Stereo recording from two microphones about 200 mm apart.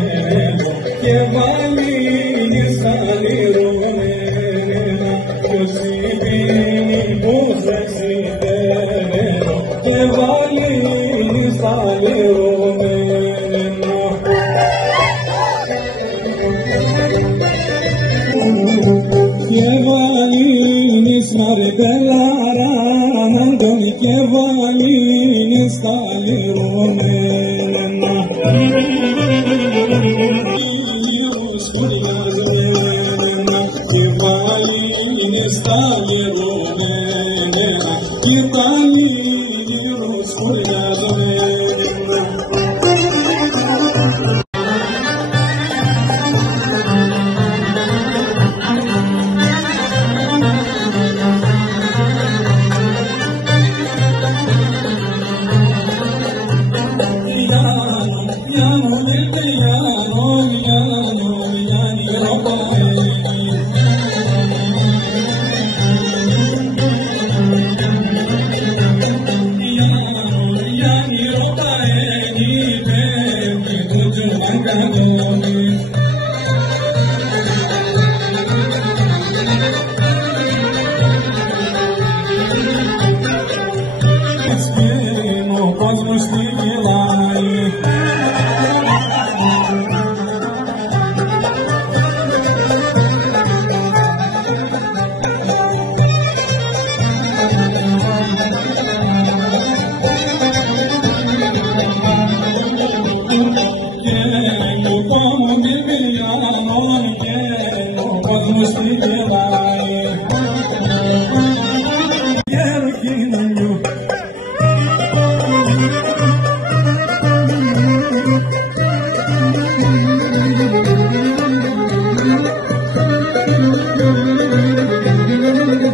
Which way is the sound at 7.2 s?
45° right (ahead or behind).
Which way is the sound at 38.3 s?
25° right (ahead or behind).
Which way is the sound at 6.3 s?
55° right (ahead or behind).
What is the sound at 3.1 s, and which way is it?
Music, 60° right (ahead or behind).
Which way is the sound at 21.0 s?
20° right (ahead or behind).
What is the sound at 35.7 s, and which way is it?
Music, 25° right (ahead or behind).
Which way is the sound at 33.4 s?
20° right (ahead or behind).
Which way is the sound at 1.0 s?
60° right (ahead or behind).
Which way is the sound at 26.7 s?
15° right (ahead or behind).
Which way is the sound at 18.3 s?
15° right (ahead or behind).